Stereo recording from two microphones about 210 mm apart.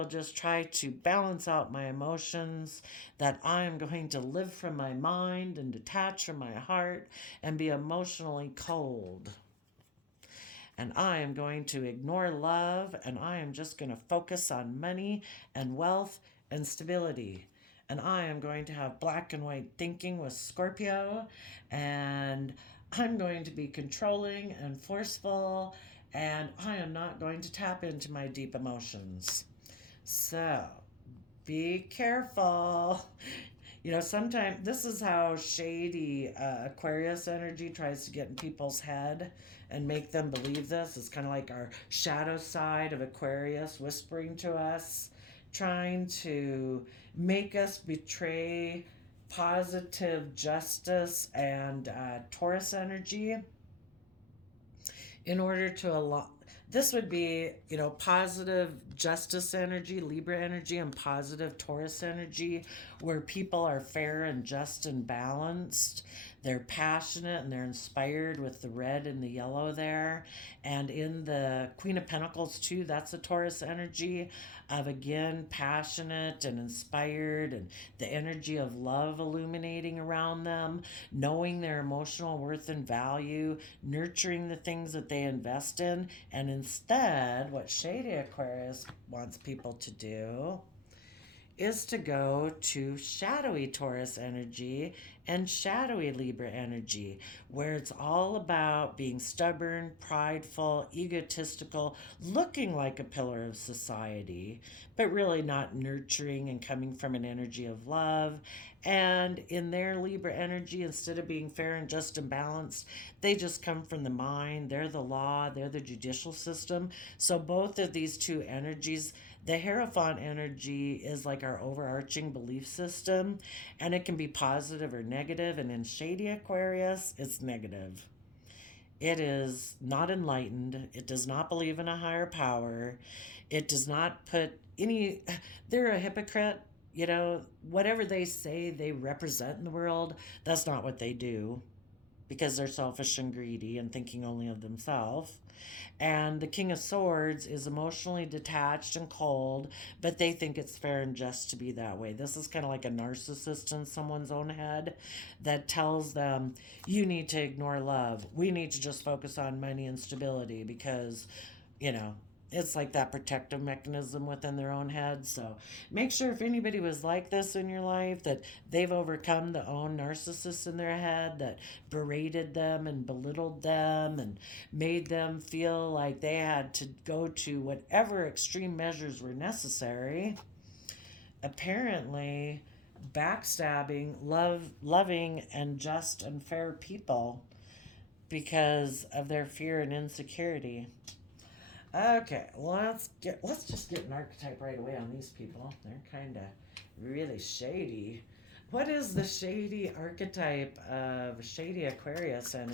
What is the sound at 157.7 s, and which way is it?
Speech, 40° left (ahead or behind).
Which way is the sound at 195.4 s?
50° left (ahead or behind).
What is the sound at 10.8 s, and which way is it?
Speech, 40° left (ahead or behind).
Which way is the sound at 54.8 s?
45° left (ahead or behind).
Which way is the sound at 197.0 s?
50° left (ahead or behind).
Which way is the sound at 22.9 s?
45° left (ahead or behind).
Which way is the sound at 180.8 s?
40° left (ahead or behind).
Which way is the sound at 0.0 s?
40° left (ahead or behind).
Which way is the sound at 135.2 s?
40° left (ahead or behind).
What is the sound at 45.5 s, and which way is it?
Speech, 45° left (ahead or behind).